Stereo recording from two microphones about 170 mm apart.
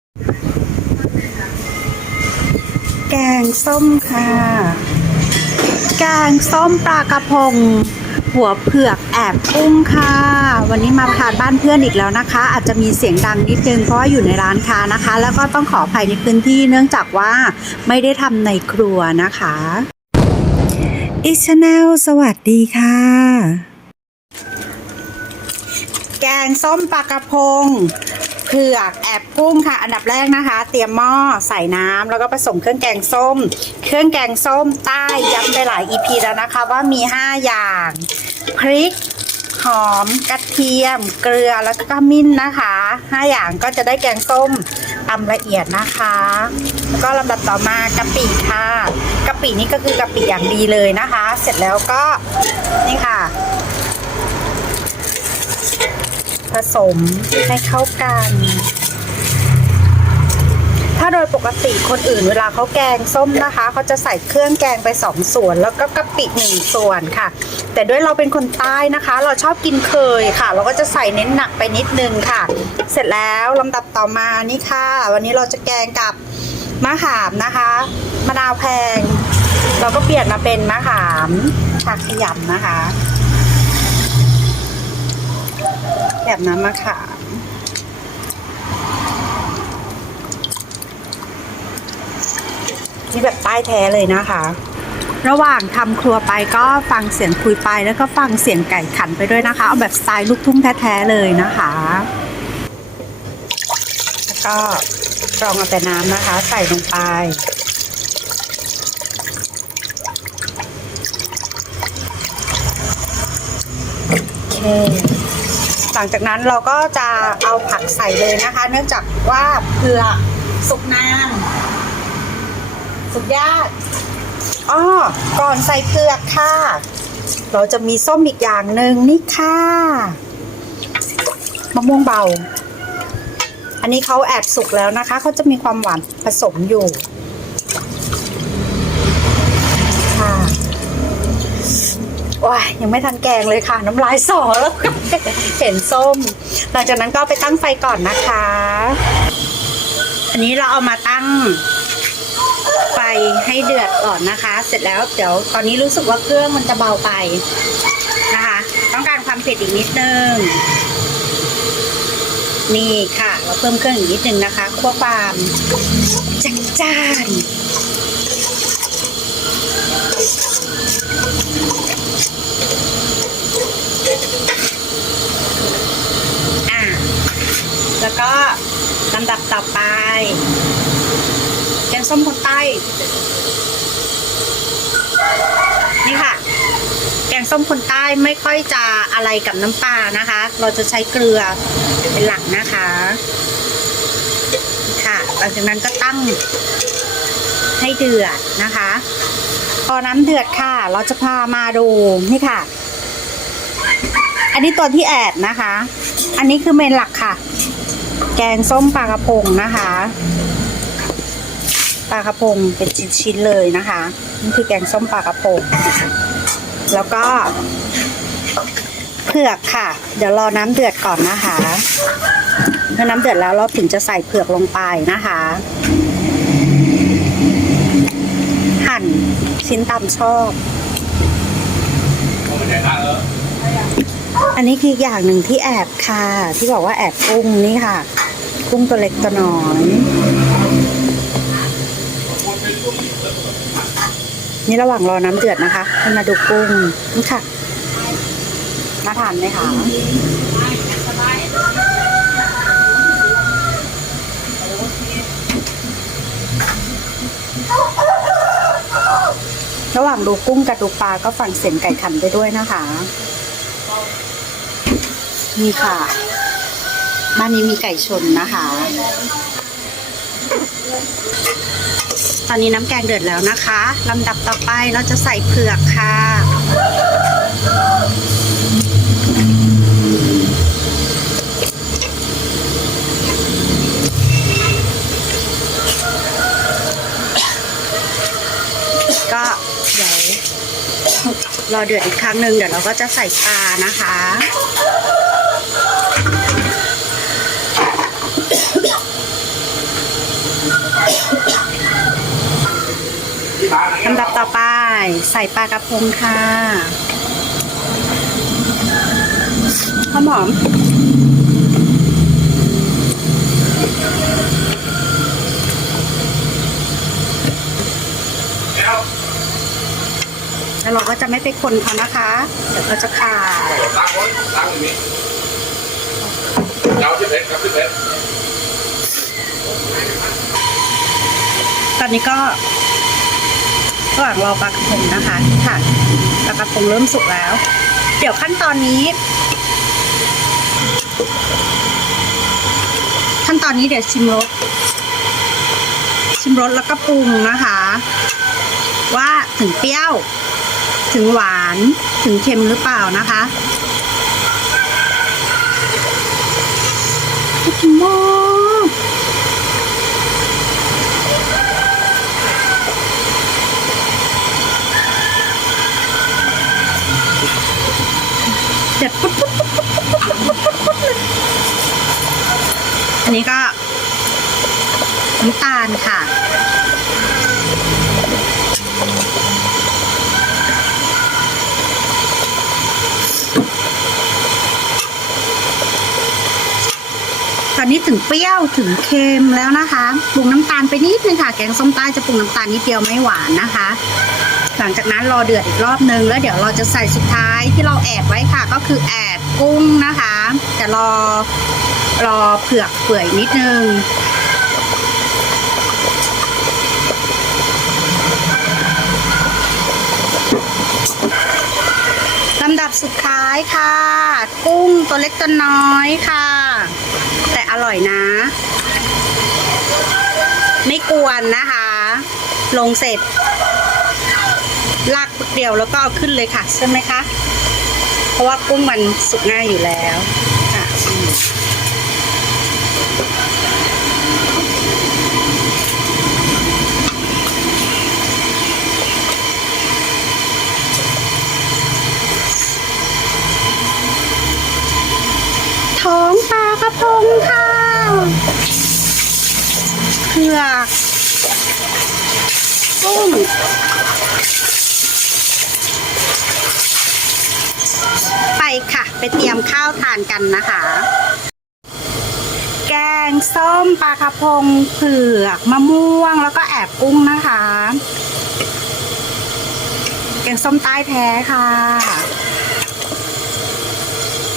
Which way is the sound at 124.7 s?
20° right (ahead or behind).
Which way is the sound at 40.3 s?
Centre (ahead or behind).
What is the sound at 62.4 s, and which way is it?
Speech, centre (ahead or behind).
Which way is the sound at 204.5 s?
5° right (ahead or behind).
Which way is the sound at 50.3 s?
Centre (ahead or behind).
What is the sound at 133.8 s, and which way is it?
Speech, 10° right (ahead or behind).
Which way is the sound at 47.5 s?
Centre (ahead or behind).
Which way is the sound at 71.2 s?
Centre (ahead or behind).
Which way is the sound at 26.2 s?
20° right (ahead or behind).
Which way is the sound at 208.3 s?
5° right (ahead or behind).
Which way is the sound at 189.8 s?
5° right (ahead or behind).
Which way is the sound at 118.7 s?
15° right (ahead or behind).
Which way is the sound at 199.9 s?
15° right (ahead or behind).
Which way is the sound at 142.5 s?
10° right (ahead or behind).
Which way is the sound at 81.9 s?
15° right (ahead or behind).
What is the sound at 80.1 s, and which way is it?
A woman's voice, centre (ahead or behind).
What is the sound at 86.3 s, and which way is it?
Speech, 15° right (ahead or behind).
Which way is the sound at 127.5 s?
15° right (ahead or behind).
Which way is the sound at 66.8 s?
Centre (ahead or behind).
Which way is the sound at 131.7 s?
10° right (ahead or behind).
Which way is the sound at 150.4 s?
5° right (ahead or behind).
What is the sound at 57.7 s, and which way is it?
Speech, centre (ahead or behind).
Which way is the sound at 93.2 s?
Centre (ahead or behind).